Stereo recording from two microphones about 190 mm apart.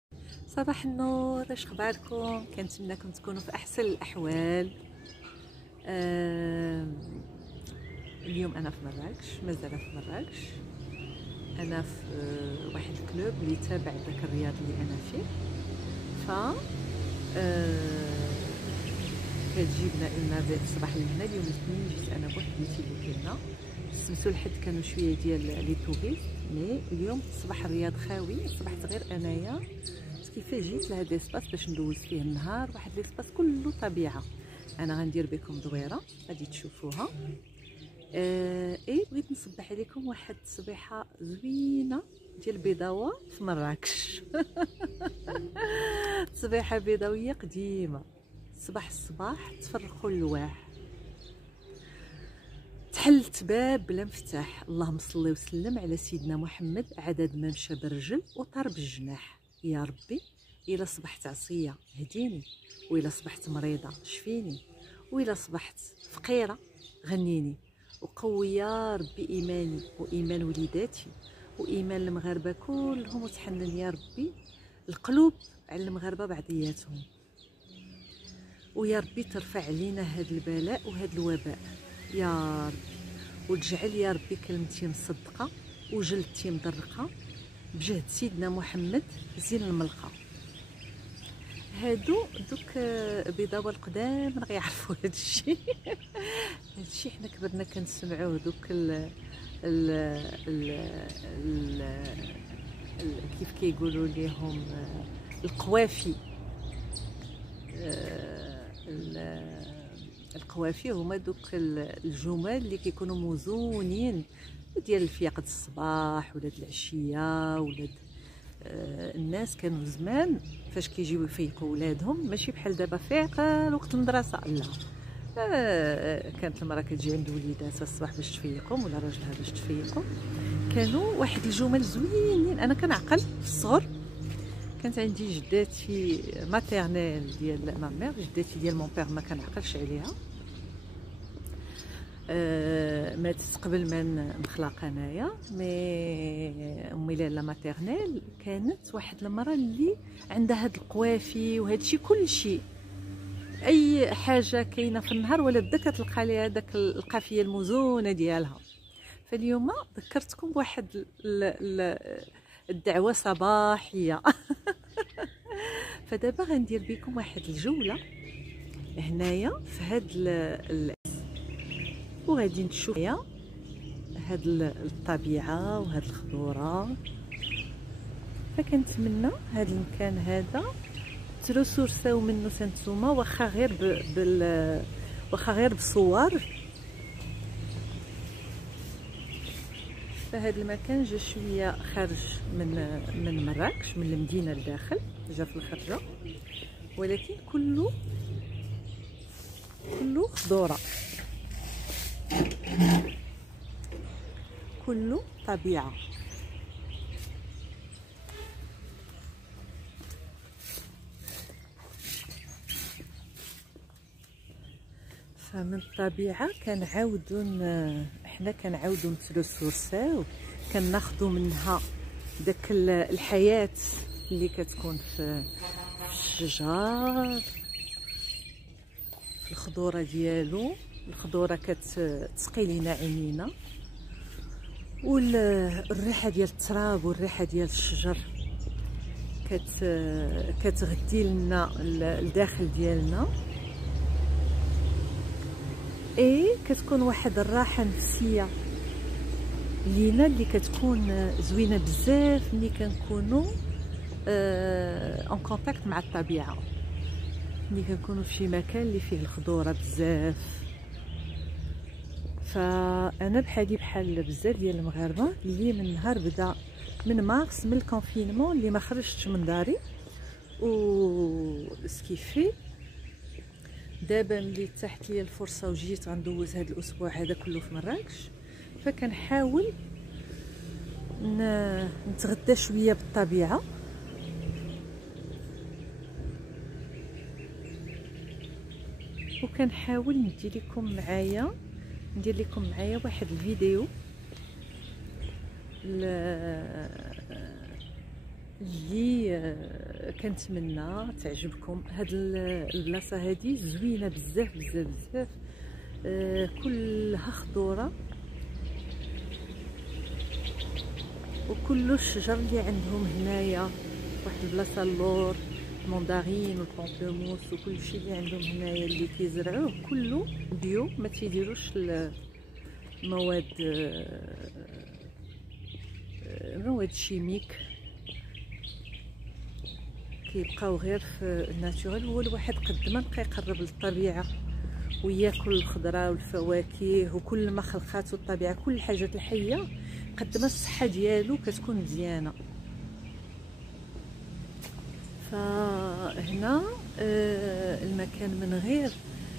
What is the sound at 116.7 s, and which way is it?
Speech, 5° right (ahead or behind).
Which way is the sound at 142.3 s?
5° right (ahead or behind).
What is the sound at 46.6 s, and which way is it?
Speech, 5° right (ahead or behind).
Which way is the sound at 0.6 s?
Centre (ahead or behind).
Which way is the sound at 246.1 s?
10° right (ahead or behind).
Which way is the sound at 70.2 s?
5° right (ahead or behind).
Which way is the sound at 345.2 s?
10° right (ahead or behind).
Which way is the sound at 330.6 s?
5° right (ahead or behind).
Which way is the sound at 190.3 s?
5° right (ahead or behind).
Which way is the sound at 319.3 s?
10° right (ahead or behind).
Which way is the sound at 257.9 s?
10° right (ahead or behind).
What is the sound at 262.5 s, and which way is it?
Speech, 10° right (ahead or behind).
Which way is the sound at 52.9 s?
5° right (ahead or behind).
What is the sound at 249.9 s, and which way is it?
Speech, 10° right (ahead or behind).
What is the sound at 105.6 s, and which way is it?
Speech, 5° right (ahead or behind).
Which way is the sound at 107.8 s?
5° right (ahead or behind).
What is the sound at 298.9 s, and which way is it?
Speech, 5° right (ahead or behind).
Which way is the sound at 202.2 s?
50° left (ahead or behind).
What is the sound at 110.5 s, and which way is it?
Speech, 5° right (ahead or behind).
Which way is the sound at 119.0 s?
Centre (ahead or behind).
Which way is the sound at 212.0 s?
60° right (ahead or behind).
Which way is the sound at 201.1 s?
45° left (ahead or behind).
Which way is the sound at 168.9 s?
Centre (ahead or behind).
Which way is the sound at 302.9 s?
10° right (ahead or behind).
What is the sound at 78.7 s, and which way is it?
Speech, 5° right (ahead or behind).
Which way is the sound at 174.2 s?
5° right (ahead or behind).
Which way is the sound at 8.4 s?
5° right (ahead or behind).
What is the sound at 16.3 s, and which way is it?
Speech, 5° right (ahead or behind).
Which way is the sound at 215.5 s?
5° right (ahead or behind).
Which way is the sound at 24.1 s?
5° right (ahead or behind).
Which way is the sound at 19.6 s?
5° right (ahead or behind).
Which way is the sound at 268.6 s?
10° right (ahead or behind).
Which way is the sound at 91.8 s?
5° right (ahead or behind).